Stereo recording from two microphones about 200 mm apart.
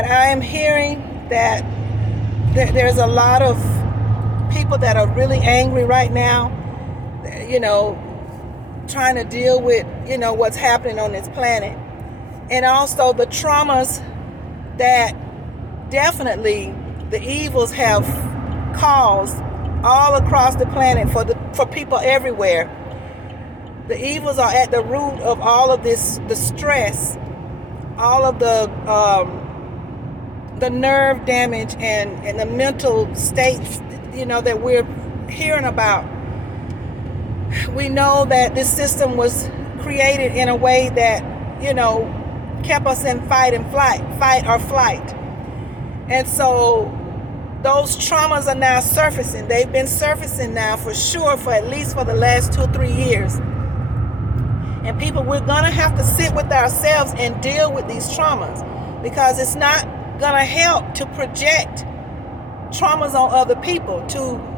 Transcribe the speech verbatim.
I am hearing that th- there's a lot of people that are really angry right now, you know, trying to deal with, you know, what's happening on this planet. And also the traumas that definitely the evils have caused all across the planet for the for people everywhere. The evils are at the root of all of this, the stress, all of the um, the nerve damage and, and the mental states, you know, that we're hearing about. We know that this system was created in a way that, you know, kept us in fight and flight, fight or flight. And so those traumas are now surfacing. They've been surfacing now for sure for at least for the last two, three years. And people, we're going to have to sit with ourselves and deal with these traumas, because it's not going to help to project traumas on other people, to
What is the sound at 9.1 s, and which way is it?
Speech, 10° right (ahead or behind).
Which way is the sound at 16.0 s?
10° right (ahead or behind).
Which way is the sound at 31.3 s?
5° right (ahead or behind).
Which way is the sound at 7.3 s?
10° right (ahead or behind).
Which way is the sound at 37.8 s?
10° right (ahead or behind).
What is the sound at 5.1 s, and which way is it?
Speech, 5° right (ahead or behind).